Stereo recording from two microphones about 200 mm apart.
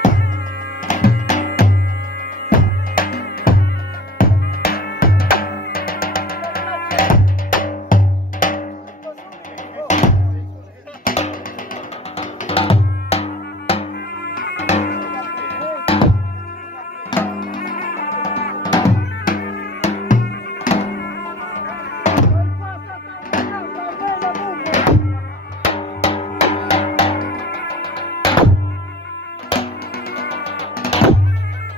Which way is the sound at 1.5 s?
55° left (ahead or behind).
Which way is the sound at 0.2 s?
60° left (ahead or behind).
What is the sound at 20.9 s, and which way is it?
Music, 60° left (ahead or behind).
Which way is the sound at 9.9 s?
35° left (ahead or behind).